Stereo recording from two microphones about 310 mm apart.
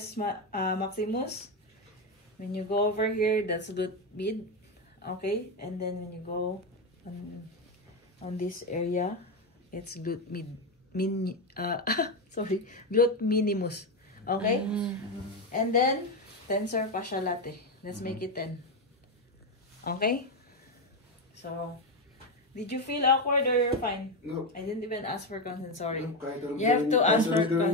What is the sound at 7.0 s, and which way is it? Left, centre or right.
A woman's voice, left.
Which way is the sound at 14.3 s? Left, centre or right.
Centre.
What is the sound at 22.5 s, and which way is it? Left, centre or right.
A woman's voice, left.